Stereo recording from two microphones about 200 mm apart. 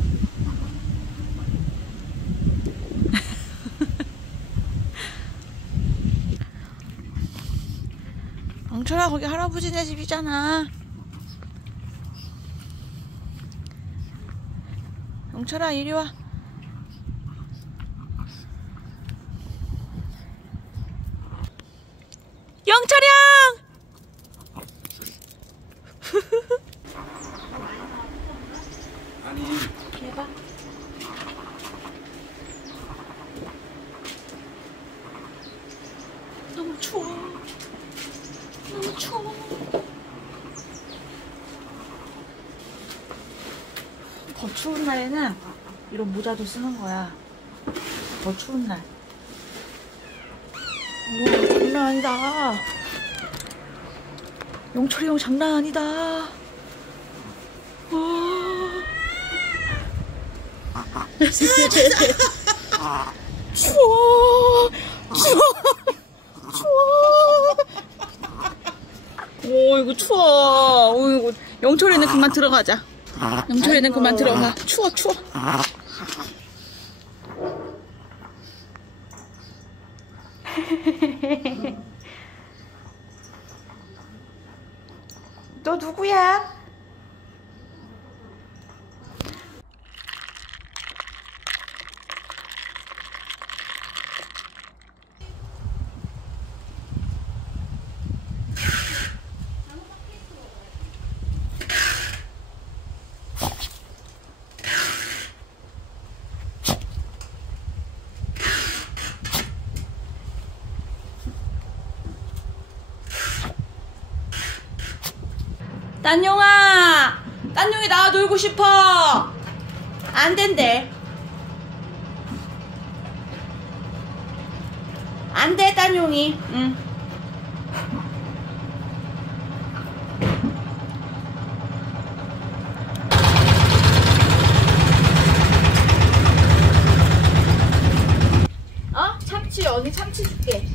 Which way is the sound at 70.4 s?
20° left (ahead or behind).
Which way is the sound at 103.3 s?
5° left (ahead or behind).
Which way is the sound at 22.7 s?
Centre (ahead or behind).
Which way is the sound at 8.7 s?
5° right (ahead or behind).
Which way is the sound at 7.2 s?
5° right (ahead or behind).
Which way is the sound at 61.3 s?
70° right (ahead or behind).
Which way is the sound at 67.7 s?
35° right (ahead or behind).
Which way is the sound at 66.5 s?
20° left (ahead or behind).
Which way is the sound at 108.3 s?
45° right (ahead or behind).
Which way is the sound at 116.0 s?
Centre (ahead or behind).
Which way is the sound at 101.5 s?
45° right (ahead or behind).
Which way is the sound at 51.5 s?
5° right (ahead or behind).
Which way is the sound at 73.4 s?
20° left (ahead or behind).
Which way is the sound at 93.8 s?
15° right (ahead or behind).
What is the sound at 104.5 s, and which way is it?
Mechanisms, 45° right (ahead or behind).